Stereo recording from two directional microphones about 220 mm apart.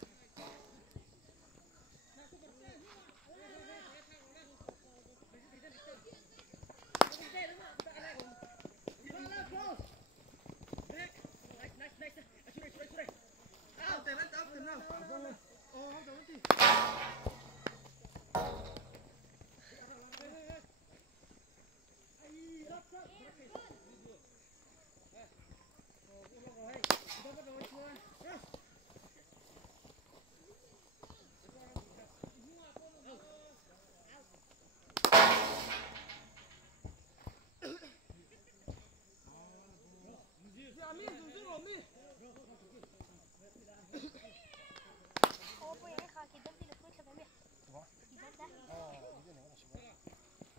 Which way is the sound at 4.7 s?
Centre (ahead or behind).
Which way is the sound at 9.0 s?
45° left (ahead or behind).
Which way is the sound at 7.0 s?
Centre (ahead or behind).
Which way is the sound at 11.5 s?
40° left (ahead or behind).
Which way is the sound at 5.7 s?
40° left (ahead or behind).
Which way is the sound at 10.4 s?
35° left (ahead or behind).